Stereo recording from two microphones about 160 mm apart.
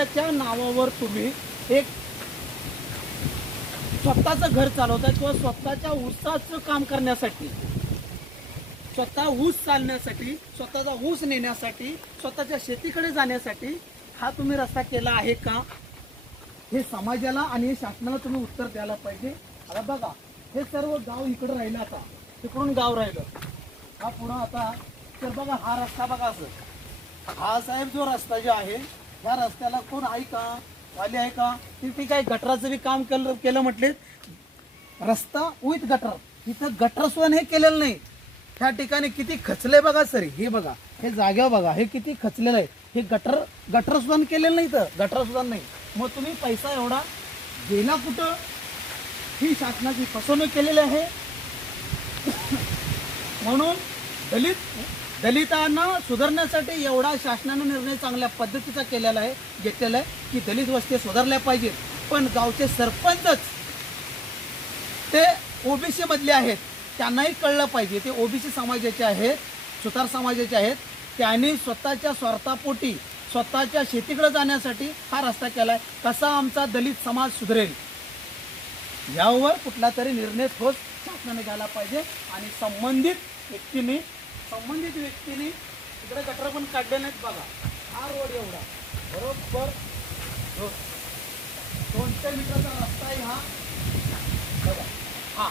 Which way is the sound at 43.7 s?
55° left (ahead or behind).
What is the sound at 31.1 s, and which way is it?
Speech, 15° left (ahead or behind).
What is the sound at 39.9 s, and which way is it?
Speech, 15° left (ahead or behind).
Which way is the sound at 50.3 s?
10° right (ahead or behind).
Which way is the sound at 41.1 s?
60° left (ahead or behind).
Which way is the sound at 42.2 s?
30° left (ahead or behind).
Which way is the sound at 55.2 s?
Centre (ahead or behind).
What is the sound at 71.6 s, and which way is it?
Speech, 10° right (ahead or behind).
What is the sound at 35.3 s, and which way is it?
Speech, 20° left (ahead or behind).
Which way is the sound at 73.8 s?
5° right (ahead or behind).